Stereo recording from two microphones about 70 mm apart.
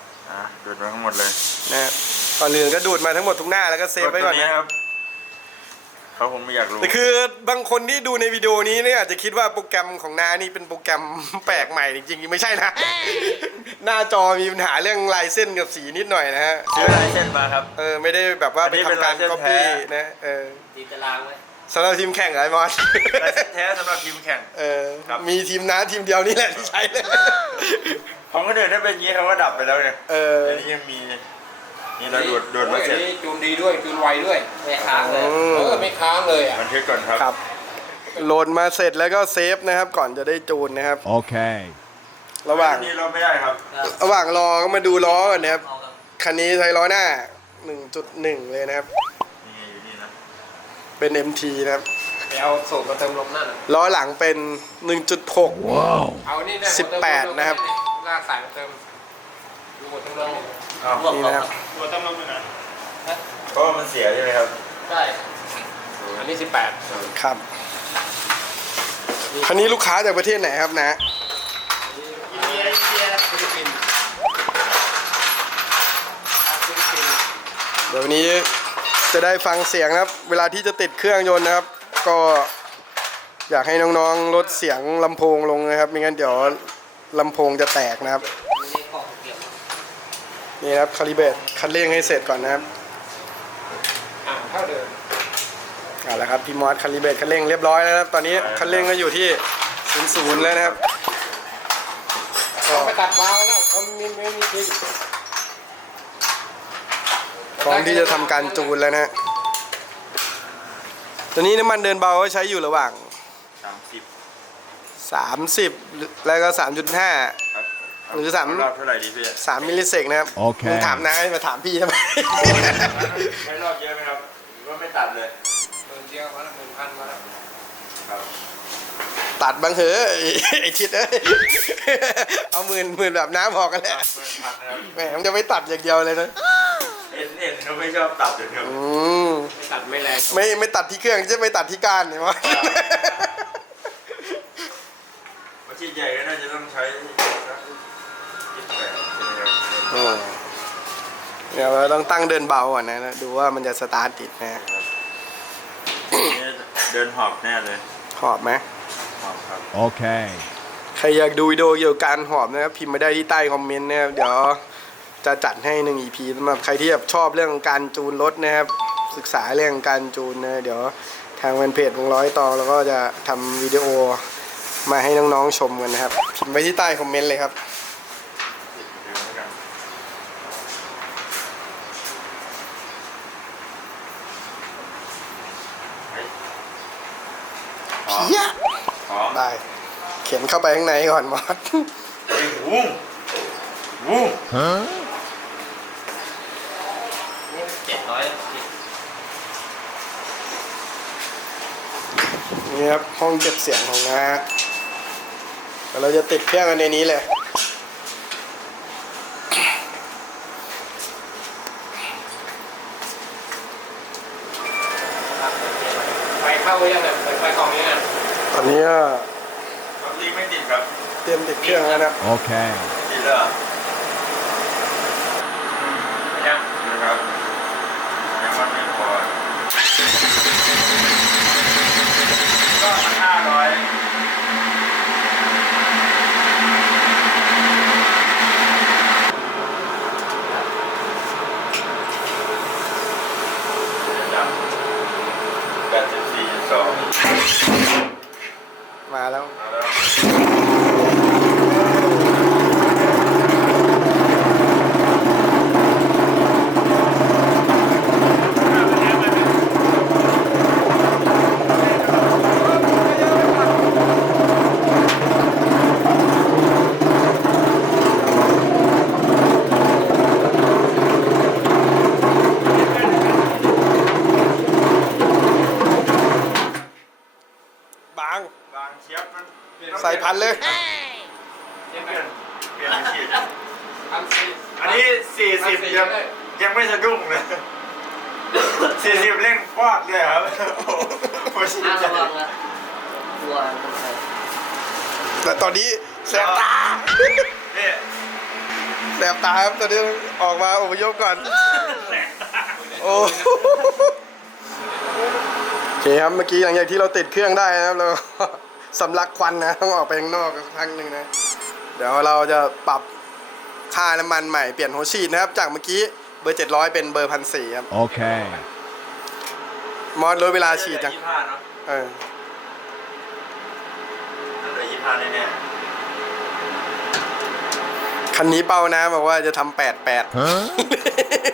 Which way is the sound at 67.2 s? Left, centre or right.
Centre.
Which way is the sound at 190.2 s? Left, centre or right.
Centre.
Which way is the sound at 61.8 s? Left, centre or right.
Centre.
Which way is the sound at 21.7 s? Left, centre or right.
Centre.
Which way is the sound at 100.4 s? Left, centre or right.
Centre.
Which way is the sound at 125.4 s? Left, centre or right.
Centre.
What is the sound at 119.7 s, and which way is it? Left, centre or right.
Speech, centre.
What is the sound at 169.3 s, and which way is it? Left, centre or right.
Speech, centre.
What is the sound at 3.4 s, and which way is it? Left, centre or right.
Speech, right.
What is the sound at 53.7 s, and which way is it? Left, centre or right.
Speech, centre.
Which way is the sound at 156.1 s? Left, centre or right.
Centre.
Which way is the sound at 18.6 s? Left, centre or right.
Left.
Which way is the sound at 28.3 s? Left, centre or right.
Left.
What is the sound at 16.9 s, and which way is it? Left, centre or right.
A man's voice, centre.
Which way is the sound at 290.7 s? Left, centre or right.
Centre.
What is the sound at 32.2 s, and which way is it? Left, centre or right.
A man's voice, left.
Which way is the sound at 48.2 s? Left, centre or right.
Centre.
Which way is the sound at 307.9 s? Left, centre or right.
Centre.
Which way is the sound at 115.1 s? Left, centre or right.
Centre.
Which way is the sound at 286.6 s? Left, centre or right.
Centre.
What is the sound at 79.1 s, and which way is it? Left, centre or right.
Speech, centre.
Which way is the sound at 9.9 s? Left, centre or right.
Centre.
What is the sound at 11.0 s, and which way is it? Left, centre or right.
A man's voice, centre.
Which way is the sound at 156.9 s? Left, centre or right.
Left.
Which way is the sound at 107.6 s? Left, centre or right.
Centre.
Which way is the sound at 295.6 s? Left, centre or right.
Centre.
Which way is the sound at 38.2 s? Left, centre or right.
Centre.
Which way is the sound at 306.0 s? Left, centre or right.
Centre.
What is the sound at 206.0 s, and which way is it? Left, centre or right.
Speech, centre.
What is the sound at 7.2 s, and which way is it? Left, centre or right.
A man's voice, centre.